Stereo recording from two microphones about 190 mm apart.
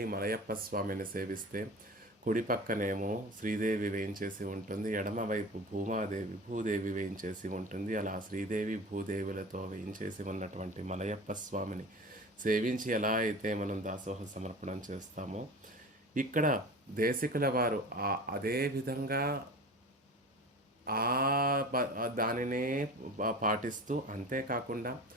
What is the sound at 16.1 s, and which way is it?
Mantra, 45° right (ahead or behind).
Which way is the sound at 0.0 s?
50° right (ahead or behind).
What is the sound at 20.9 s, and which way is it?
Mantra, 50° right (ahead or behind).